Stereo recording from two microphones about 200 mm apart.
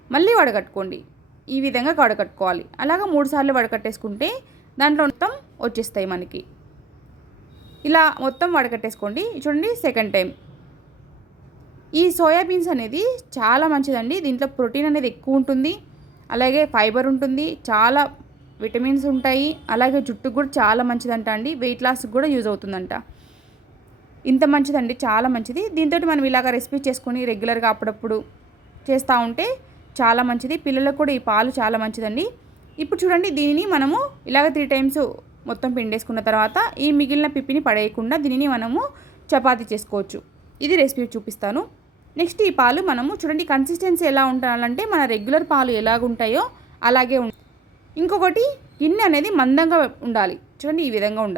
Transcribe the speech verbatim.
మళ్ళీ వడకట్టుకోండి. ఈ విధంగా వడకట్టుకోవాలి. అలాగా మూడు సార్లు వడకట్టేసుకుంటే దాంట్లో మొత్తం వచ్చేస్తాయి మనకి. ఇలా మొత్తం వడకట్టేసుకోండి. చూడండి సెకండ్ టైం. ఈ సోయాబీన్స్ అనేది చాలా మంచిదండి. దీంట్లో ప్రోటీన్ అనేది ఎక్కువ ఉంటుంది, అలాగే ఫైబర్ ఉంటుంది, చాలా విటమిన్స్ ఉంటాయి, అలాగే జుట్టుకు కూడా చాలా మంచిదంట అండి. వెయిట్ లాస్కి కూడా యూజ్ అవుతుందంట. ఇంత మంచిదండి, చాలా మంచిది. దీంతో మనం ఇలాగ రెసిపీ చేసుకొని రెగ్యులర్గా అప్పుడప్పుడు చేస్తూ ఉంటే చాలా మంచిది. పిల్లలకు కూడా ఈ పాలు చాలా మంచిదండి. ఇప్పుడు చూడండి, దీనిని మనము ఇలాగ త్రీ టైమ్స్ మొత్తం పిండేసుకున్న తర్వాత ఈ మిగిలిన పిప్పిని పడేయకుండా దీనిని మనము చపాతీ చేసుకోవచ్చు. ఇది రెసిపీ చూపిస్తాను. నెక్స్ట్ ఈ పాలు మనము చూడండి కన్సిస్టెన్సీ ఎలా ఉండాలంటే మన రెగ్యులర్ పాలు ఎలాగుంటాయో అలాగే. ఇంకొకటి గిన్నె అనేది మందంగా ఉండాలి. చూడండి ఈ విధంగా ఉండాలి.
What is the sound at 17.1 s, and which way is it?
A woman's voice, 15° right (ahead or behind).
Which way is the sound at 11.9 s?
15° right (ahead or behind).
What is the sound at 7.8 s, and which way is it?
A woman's voice, 15° right (ahead or behind).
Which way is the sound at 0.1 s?
15° right (ahead or behind).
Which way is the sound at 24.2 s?
10° right (ahead or behind).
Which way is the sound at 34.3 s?
15° right (ahead or behind).